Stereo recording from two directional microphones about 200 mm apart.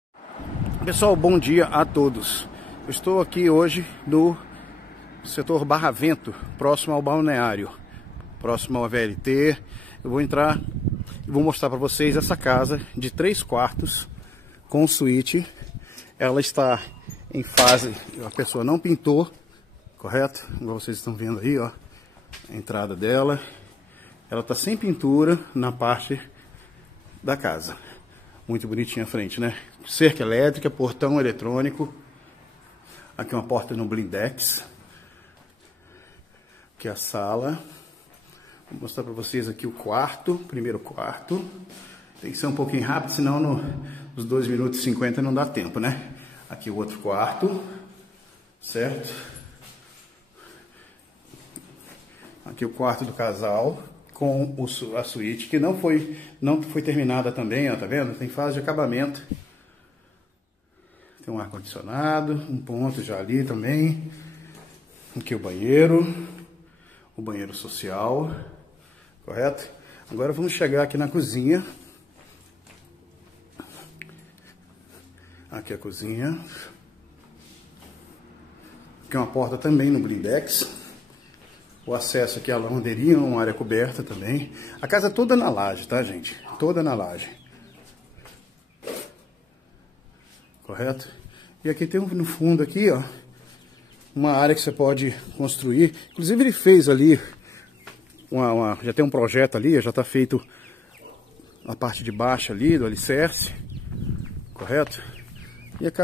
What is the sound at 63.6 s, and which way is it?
Speech, 15° left (ahead or behind).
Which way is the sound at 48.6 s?
10° left (ahead or behind).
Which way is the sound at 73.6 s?
15° left (ahead or behind).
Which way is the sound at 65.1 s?
5° left (ahead or behind).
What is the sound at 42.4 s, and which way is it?
A man's voice, 10° left (ahead or behind).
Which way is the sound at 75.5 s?
15° left (ahead or behind).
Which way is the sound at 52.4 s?
10° left (ahead or behind).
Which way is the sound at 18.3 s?
15° left (ahead or behind).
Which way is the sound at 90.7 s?
15° left (ahead or behind).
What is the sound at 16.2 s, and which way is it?
Speech, 5° left (ahead or behind).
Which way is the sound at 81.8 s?
15° left (ahead or behind).